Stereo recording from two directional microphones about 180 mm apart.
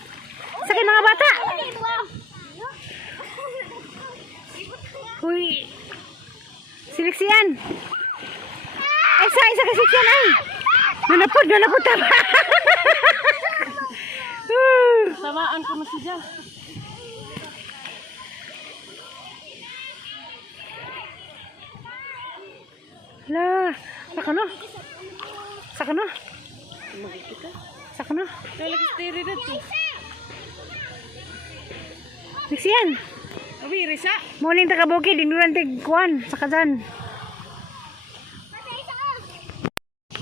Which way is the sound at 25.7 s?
10° right (ahead or behind).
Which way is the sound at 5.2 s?
15° right (ahead or behind).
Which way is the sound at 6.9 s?
10° right (ahead or behind).